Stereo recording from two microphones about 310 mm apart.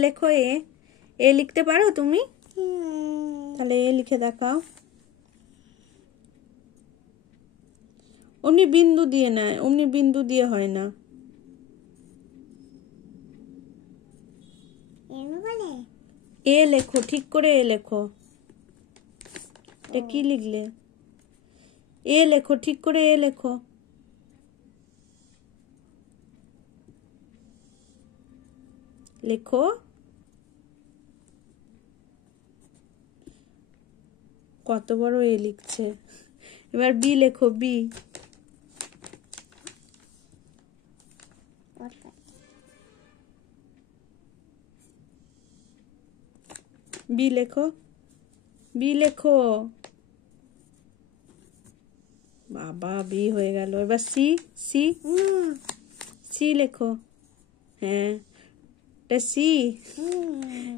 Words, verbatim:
লেখো এ এ লিখতে পারো তুমি? তাহলে এ লিখে দেখাও। অমনি বিন্দু দিয়ে না, অমনি বিন্দু দিয়ে হয় না। এ লেখো, ঠিক করে এ লেখো। এটা কি লিখলে? এ লেখো, ঠিক করে এ লেখো। লেখো। কত বড় এ লিখছে। এবার বি লেখো, বি। বি লেখো, বি লেখো। বাবা বি হয়ে গেল। এবার সি, সি সি লেখো। হ্যাঁ, এটা সি।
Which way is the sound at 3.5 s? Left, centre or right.
Centre.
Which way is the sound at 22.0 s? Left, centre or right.
Centre.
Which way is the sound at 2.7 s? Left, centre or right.
Right.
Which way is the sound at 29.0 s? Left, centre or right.
Centre.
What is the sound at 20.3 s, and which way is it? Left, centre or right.
Speech, centre.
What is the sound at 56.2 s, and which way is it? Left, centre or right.
Speech, centre.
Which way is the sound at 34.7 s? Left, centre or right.
Centre.